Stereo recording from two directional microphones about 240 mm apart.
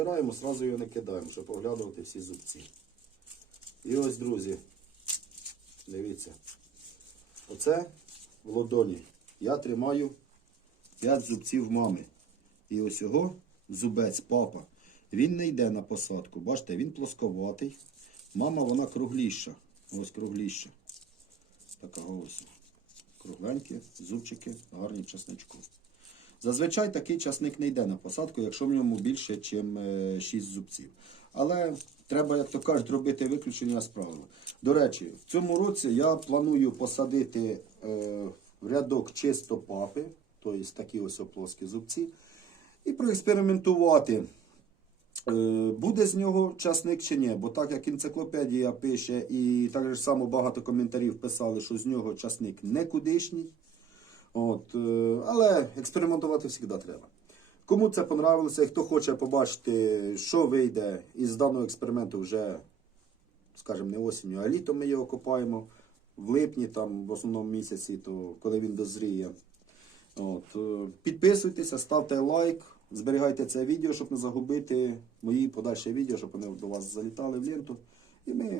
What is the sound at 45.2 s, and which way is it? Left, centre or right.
Speech, centre.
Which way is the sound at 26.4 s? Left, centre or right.
Left.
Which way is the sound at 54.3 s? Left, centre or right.
Centre.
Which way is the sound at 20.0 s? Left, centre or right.
Left.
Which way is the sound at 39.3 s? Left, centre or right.
Centre.